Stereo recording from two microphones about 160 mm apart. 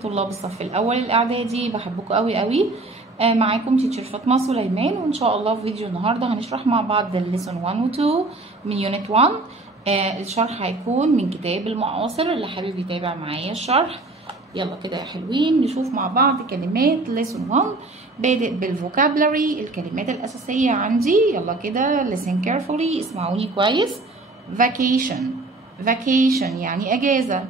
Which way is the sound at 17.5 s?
50° right (ahead or behind).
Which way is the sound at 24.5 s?
60° right (ahead or behind).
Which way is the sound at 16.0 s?
65° right (ahead or behind).